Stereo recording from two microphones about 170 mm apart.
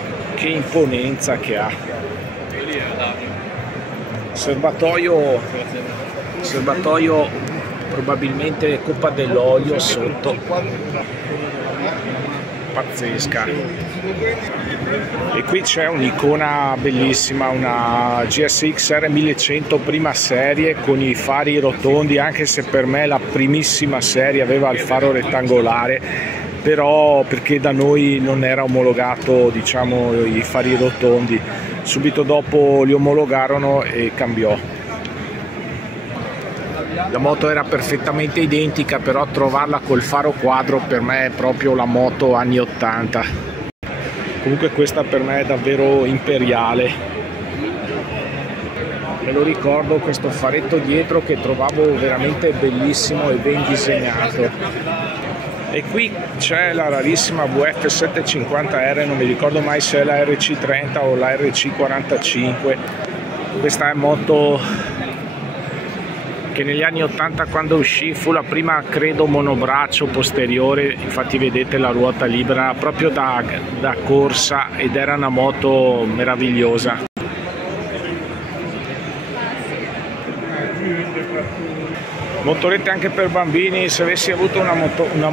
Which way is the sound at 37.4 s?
10° left (ahead or behind).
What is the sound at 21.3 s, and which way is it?
Speech, 15° left (ahead or behind).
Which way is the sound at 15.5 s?
5° left (ahead or behind).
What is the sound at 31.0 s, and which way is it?
Speech, 15° left (ahead or behind).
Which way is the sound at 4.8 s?
5° right (ahead or behind).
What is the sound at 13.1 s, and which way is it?
Speech, 5° left (ahead or behind).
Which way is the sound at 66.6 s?
10° left (ahead or behind).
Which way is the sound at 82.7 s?
5° left (ahead or behind).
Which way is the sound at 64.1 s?
10° left (ahead or behind).